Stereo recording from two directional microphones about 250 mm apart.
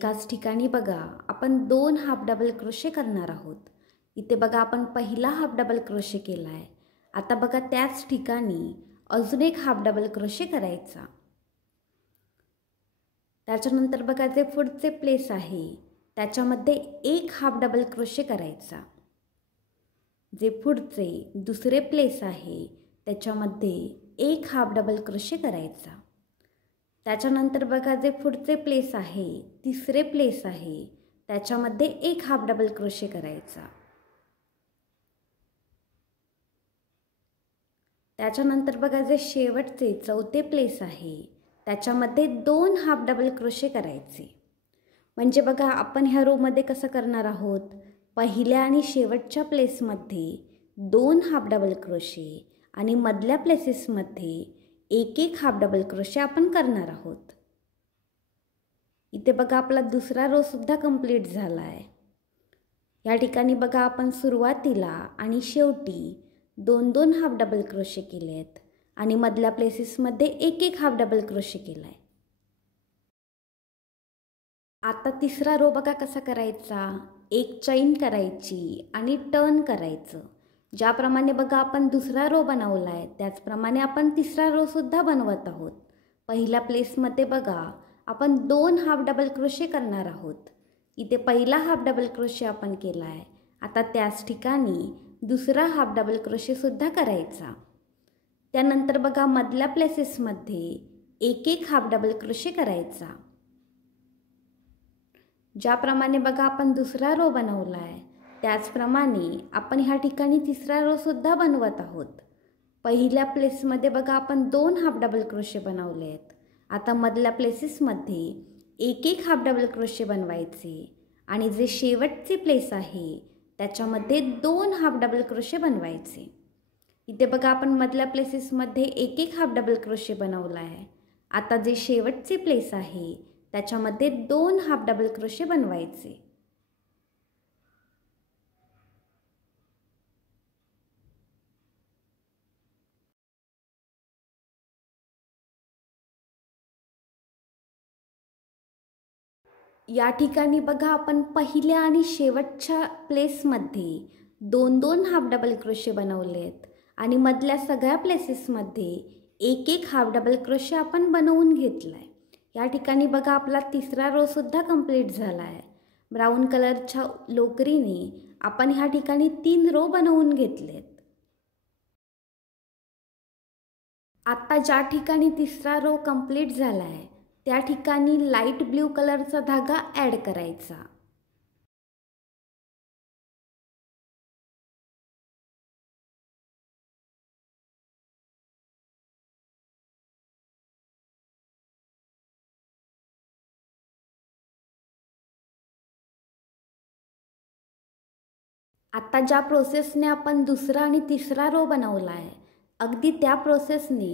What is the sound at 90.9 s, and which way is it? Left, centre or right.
A woman's voice, left.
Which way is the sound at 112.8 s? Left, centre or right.
Left.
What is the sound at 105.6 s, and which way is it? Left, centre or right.
A woman's voice, left.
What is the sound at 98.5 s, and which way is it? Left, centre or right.
A woman's voice, left.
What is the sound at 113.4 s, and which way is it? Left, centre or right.
A woman's voice, left.